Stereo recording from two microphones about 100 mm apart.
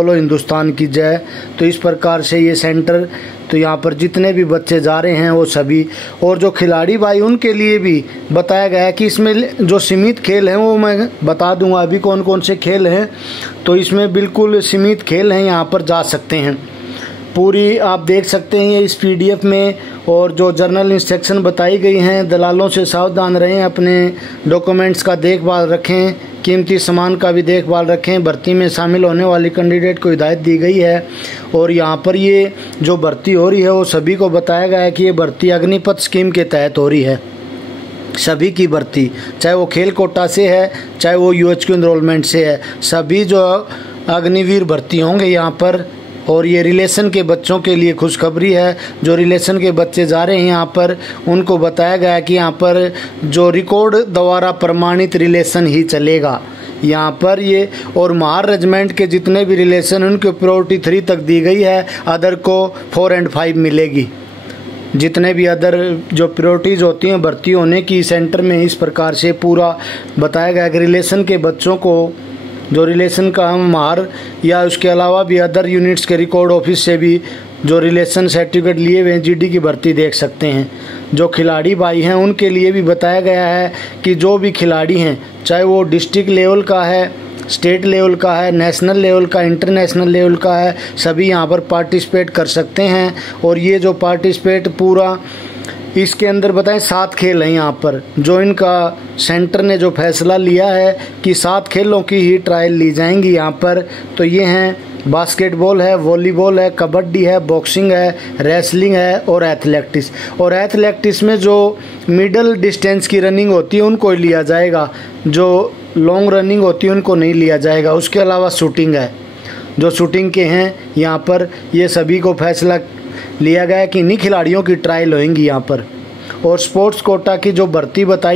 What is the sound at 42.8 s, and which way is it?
Speech, centre (ahead or behind).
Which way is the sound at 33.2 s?
20° left (ahead or behind).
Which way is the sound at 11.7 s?
35° left (ahead or behind).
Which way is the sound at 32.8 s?
30° left (ahead or behind).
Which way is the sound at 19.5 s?
20° left (ahead or behind).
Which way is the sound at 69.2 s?
15° left (ahead or behind).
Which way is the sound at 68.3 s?
25° left (ahead or behind).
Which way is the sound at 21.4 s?
15° left (ahead or behind).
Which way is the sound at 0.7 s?
5° left (ahead or behind).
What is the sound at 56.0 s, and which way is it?
Speech, 15° left (ahead or behind).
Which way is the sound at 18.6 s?
30° left (ahead or behind).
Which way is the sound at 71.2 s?
20° left (ahead or behind).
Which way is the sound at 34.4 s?
20° left (ahead or behind).